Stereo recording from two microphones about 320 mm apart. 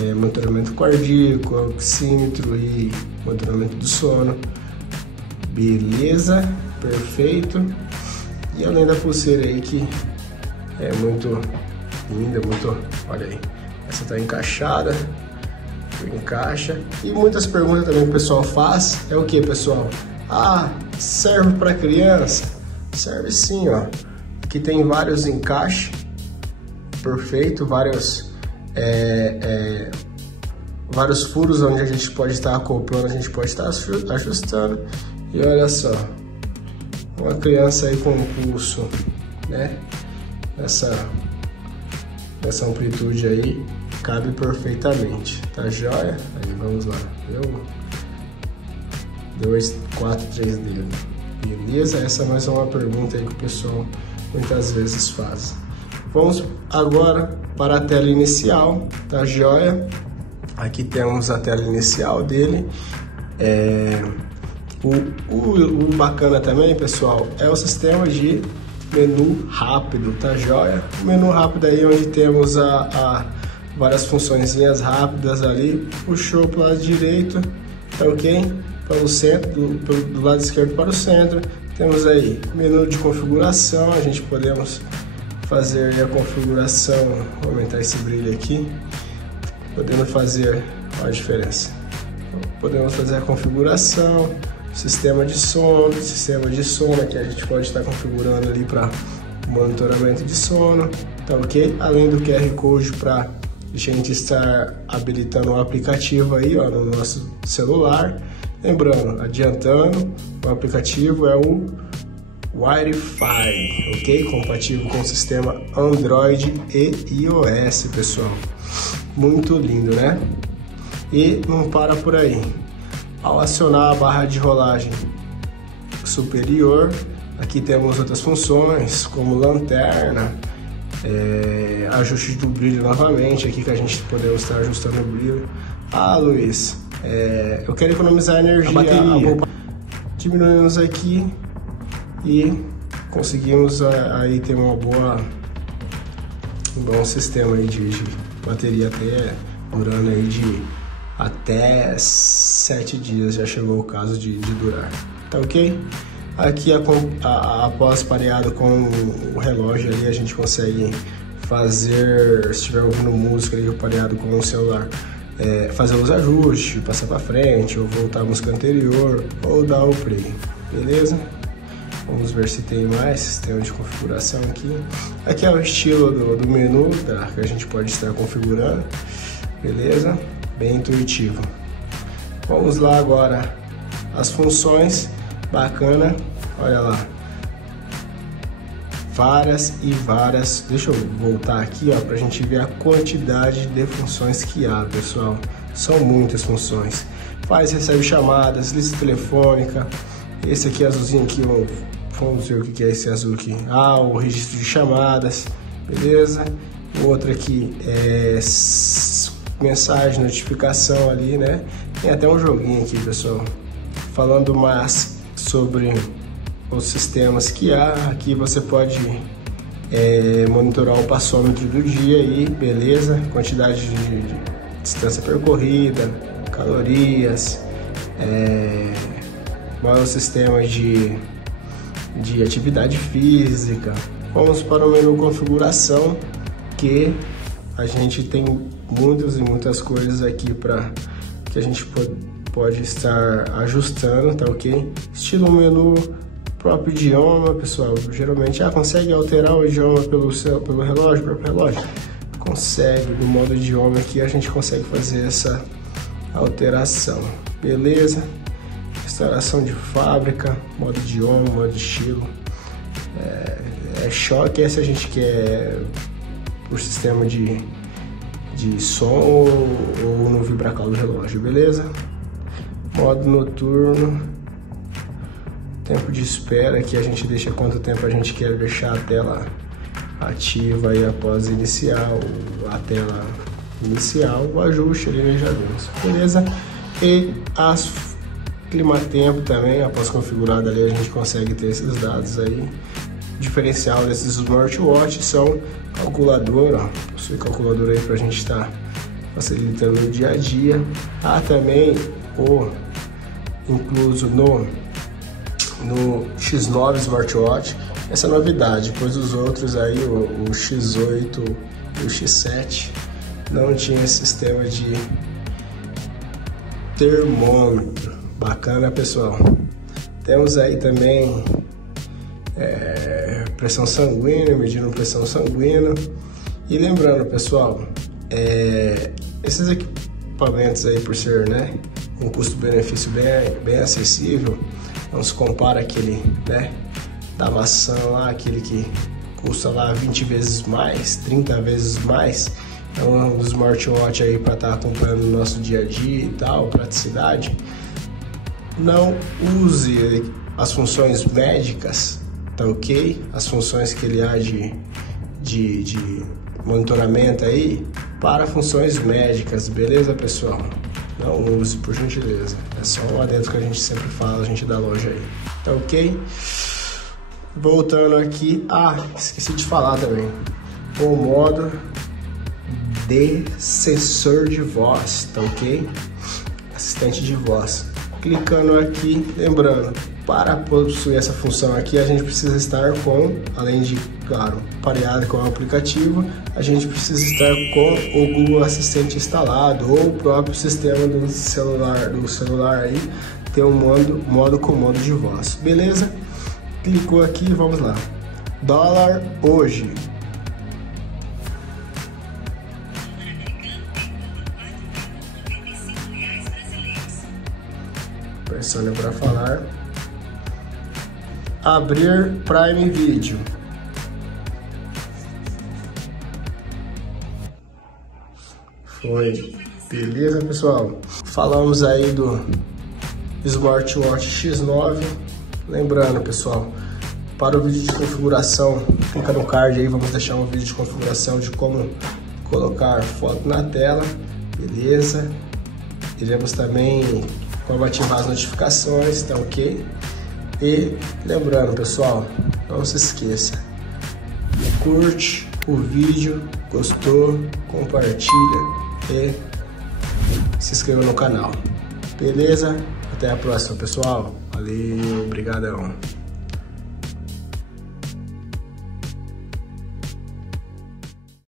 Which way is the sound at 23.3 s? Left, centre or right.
Centre.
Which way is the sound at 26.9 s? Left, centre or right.
Centre.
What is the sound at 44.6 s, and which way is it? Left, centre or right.
A man's voice, centre.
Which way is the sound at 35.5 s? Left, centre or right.
Right.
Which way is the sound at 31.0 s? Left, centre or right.
Centre.